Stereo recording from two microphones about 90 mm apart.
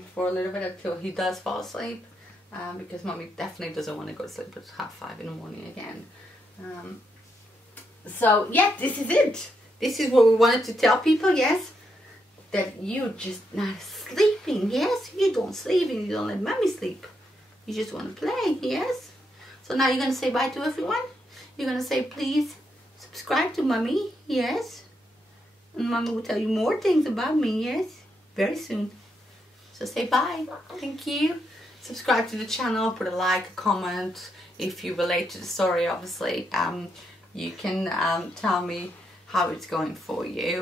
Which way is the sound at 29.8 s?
Centre (ahead or behind).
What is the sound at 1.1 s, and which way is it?
A woman's voice, 5° left (ahead or behind).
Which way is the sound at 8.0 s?
20° left (ahead or behind).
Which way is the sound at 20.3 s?
Centre (ahead or behind).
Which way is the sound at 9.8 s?
Centre (ahead or behind).